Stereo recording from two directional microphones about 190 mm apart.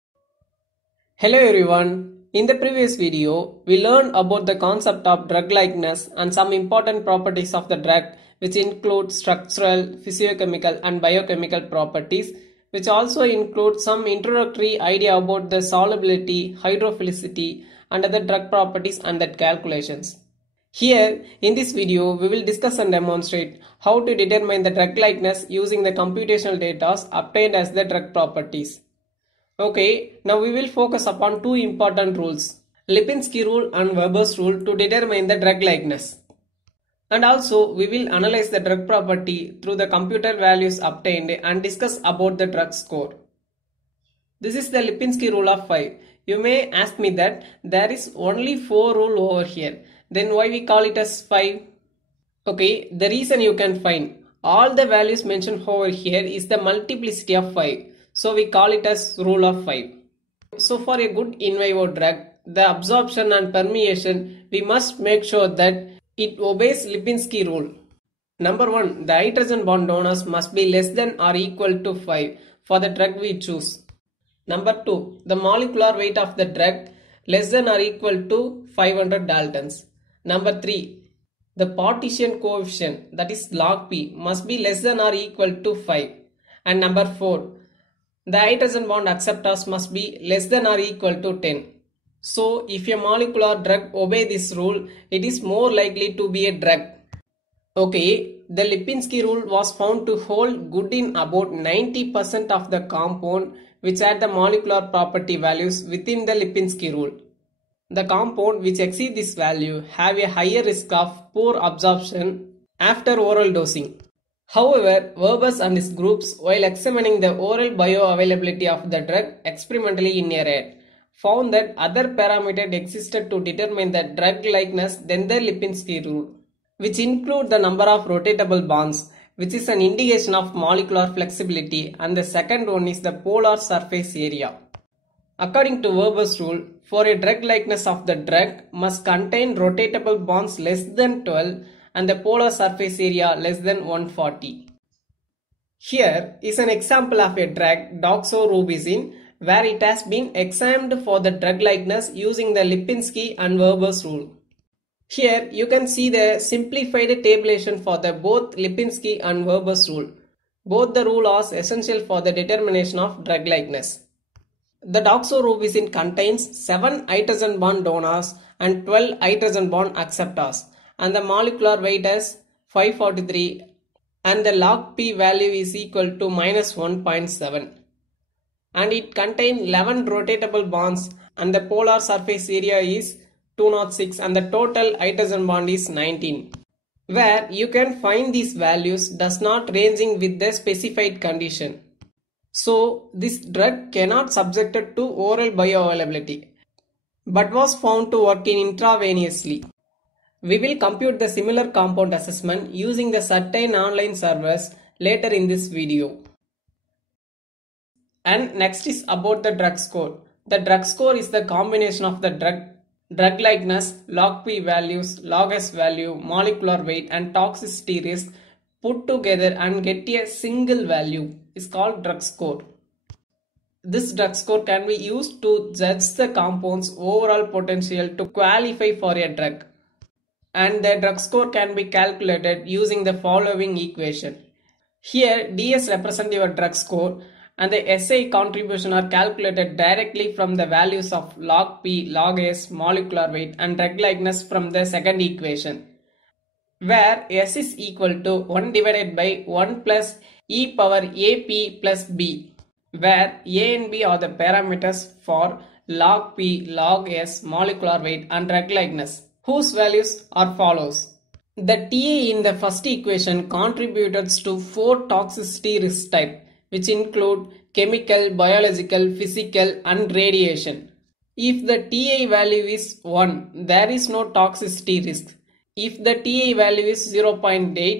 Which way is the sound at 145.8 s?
35° right (ahead or behind).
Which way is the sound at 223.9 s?
30° right (ahead or behind).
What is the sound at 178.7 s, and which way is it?
Speech, 30° right (ahead or behind).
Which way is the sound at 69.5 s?
30° right (ahead or behind).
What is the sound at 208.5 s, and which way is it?
Speech, 30° right (ahead or behind).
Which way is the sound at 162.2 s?
30° right (ahead or behind).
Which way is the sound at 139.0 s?
30° right (ahead or behind).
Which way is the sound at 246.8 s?
30° right (ahead or behind).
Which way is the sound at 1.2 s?
25° right (ahead or behind).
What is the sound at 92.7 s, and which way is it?
Speech, 30° right (ahead or behind).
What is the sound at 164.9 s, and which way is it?
Speech, 30° right (ahead or behind).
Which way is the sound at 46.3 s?
35° right (ahead or behind).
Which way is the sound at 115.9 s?
30° right (ahead or behind).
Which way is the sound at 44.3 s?
30° right (ahead or behind).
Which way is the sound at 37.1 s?
35° right (ahead or behind).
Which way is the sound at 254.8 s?
30° right (ahead or behind).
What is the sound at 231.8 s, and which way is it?
Speech, 35° right (ahead or behind).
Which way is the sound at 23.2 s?
25° right (ahead or behind).